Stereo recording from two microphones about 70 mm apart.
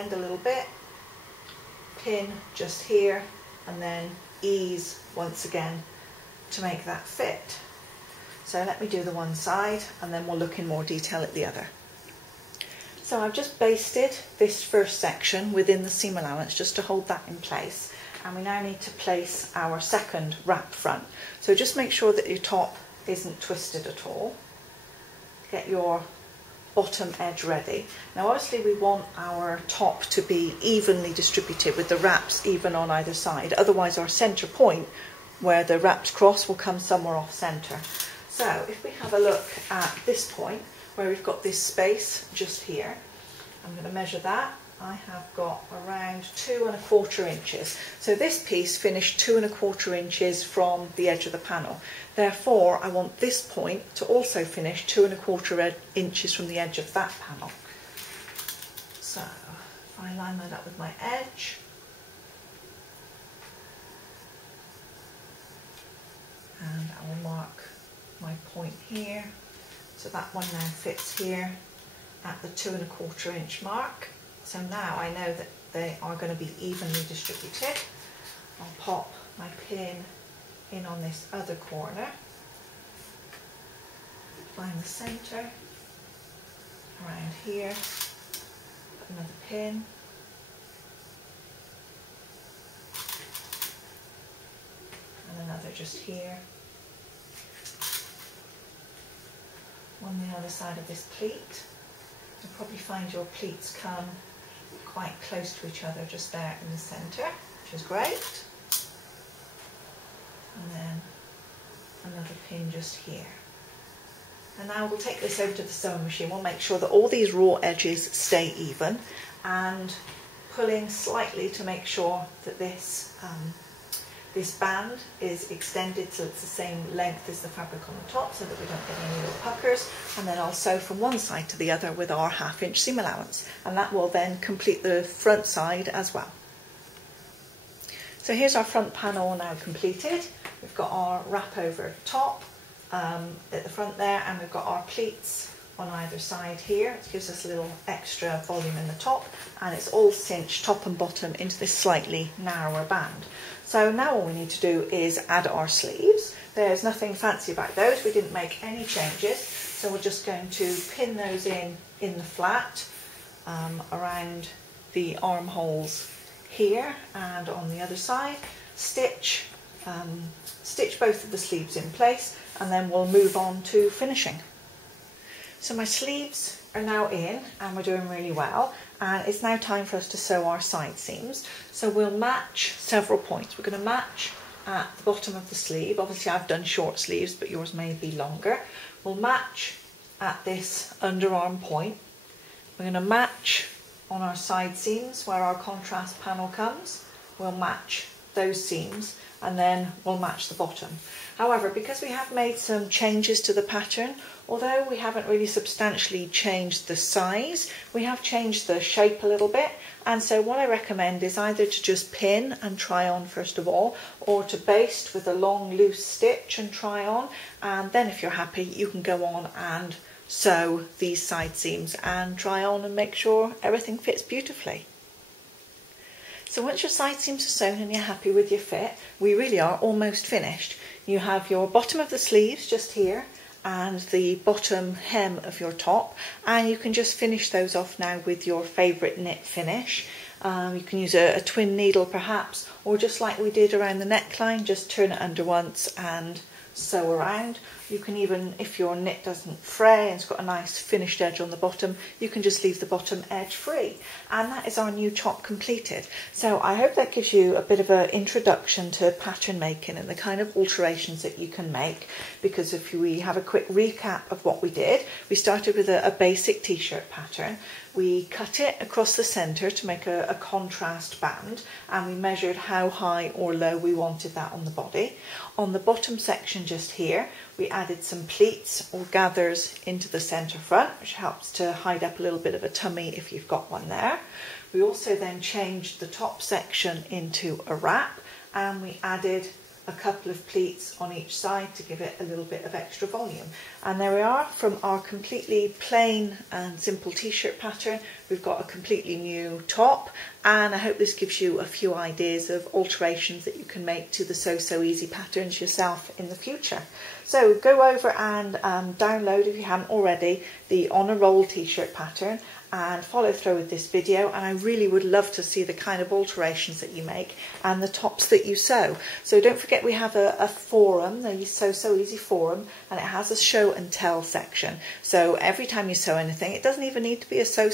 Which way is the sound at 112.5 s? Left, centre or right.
Centre.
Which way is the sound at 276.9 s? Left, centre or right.
Centre.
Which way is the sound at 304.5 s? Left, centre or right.
Right.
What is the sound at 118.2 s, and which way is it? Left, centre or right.
Speech, centre.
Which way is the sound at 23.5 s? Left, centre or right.
Centre.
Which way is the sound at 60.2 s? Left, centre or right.
Centre.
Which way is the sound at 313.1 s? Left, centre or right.
Right.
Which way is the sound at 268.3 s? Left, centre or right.
Centre.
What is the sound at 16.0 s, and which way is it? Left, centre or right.
Speech, centre.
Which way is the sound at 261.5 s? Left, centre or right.
Right.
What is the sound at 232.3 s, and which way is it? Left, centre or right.
A woman's voice, centre.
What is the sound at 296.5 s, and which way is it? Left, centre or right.
Speech, centre.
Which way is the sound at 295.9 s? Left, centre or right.
Centre.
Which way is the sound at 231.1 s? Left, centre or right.
Centre.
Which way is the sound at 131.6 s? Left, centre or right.
Centre.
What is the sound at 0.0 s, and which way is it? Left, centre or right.
Speech, centre.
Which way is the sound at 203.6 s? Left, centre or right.
Centre.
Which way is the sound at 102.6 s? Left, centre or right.
Centre.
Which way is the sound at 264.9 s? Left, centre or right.
Centre.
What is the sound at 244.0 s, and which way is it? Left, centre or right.
Speech, centre.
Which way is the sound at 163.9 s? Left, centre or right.
Centre.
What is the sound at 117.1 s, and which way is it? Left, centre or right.
Speech, right.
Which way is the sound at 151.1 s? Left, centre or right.
Centre.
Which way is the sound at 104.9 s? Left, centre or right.
Centre.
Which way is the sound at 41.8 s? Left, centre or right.
Right.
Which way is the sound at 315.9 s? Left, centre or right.
Centre.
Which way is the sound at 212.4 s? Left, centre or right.
Centre.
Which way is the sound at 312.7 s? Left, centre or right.
Centre.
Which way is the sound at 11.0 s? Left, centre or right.
Centre.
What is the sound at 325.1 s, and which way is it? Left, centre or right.
Speech, centre.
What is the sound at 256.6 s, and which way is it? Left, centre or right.
Speech, right.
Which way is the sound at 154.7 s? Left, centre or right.
Right.